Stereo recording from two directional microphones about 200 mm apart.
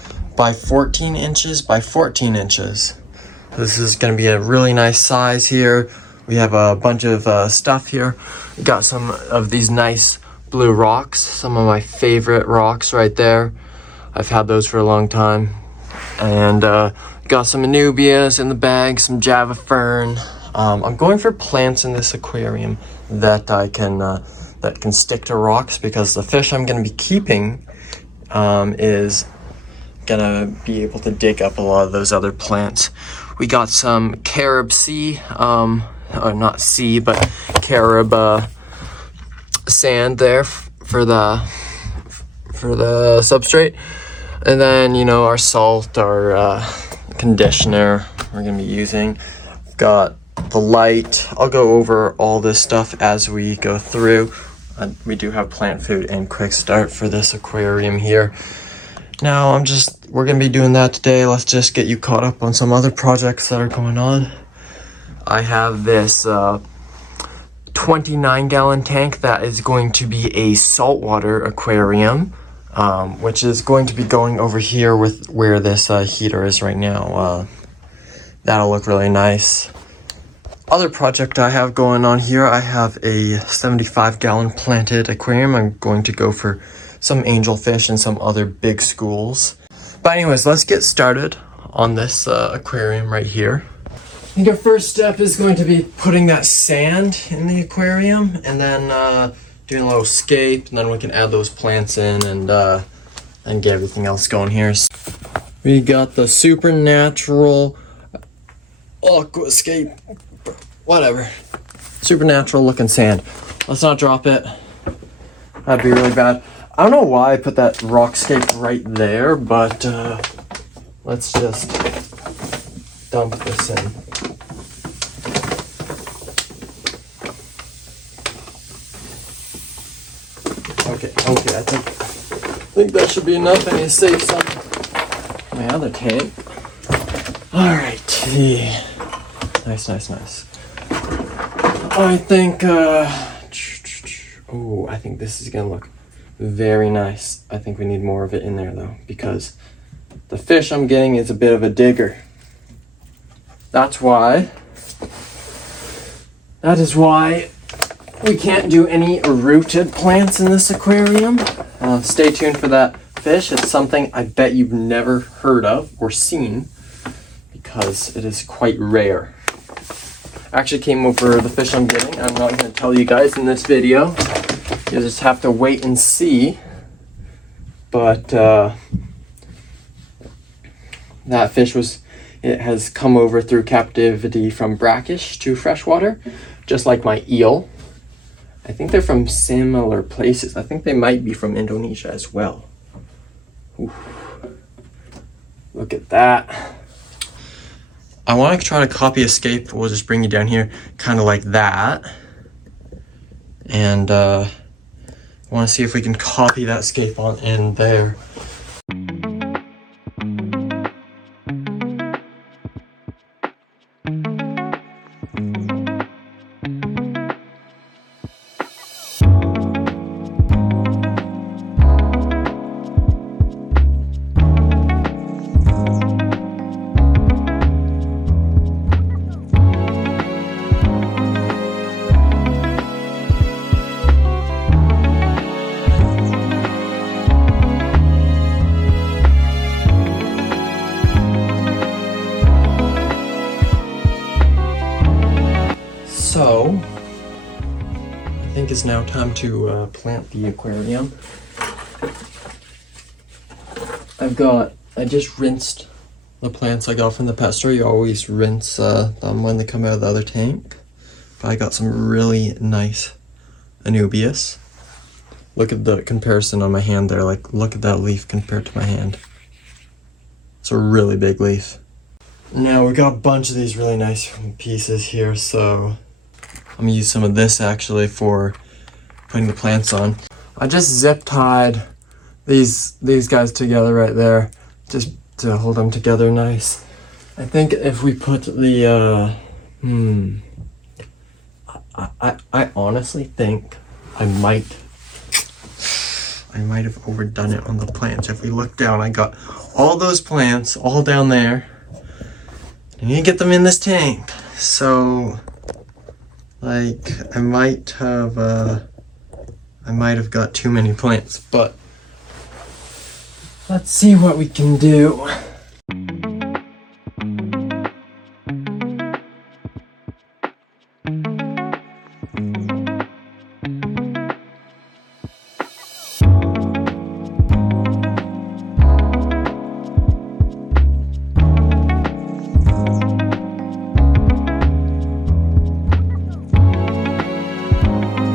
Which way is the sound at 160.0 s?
15° left (ahead or behind).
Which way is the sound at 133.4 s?
Centre (ahead or behind).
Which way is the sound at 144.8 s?
Centre (ahead or behind).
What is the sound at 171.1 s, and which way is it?
Speech, 15° left (ahead or behind).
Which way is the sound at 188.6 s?
Centre (ahead or behind).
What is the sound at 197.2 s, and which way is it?
Tick-tock, centre (ahead or behind).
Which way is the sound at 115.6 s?
5° left (ahead or behind).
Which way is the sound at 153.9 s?
10° left (ahead or behind).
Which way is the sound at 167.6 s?
Centre (ahead or behind).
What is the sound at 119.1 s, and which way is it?
Speech, centre (ahead or behind).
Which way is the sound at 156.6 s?
Centre (ahead or behind).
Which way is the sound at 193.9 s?
Centre (ahead or behind).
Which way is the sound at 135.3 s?
Centre (ahead or behind).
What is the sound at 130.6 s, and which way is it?
Typewriter, centre (ahead or behind).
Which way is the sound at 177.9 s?
Centre (ahead or behind).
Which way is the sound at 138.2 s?
25° left (ahead or behind).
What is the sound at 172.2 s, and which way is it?
Speech, 10° left (ahead or behind).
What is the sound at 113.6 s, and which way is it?
Speech, 25° left (ahead or behind).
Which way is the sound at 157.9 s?
Centre (ahead or behind).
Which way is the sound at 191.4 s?
15° left (ahead or behind).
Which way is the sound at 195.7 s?
Centre (ahead or behind).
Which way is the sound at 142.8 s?
Centre (ahead or behind).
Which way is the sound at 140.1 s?
30° left (ahead or behind).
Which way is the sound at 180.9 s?
Centre (ahead or behind).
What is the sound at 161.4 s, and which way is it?
Speech, centre (ahead or behind).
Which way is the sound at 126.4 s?
Centre (ahead or behind).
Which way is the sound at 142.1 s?
Centre (ahead or behind).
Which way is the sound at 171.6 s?
Centre (ahead or behind).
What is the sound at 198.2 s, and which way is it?
Speech, centre (ahead or behind).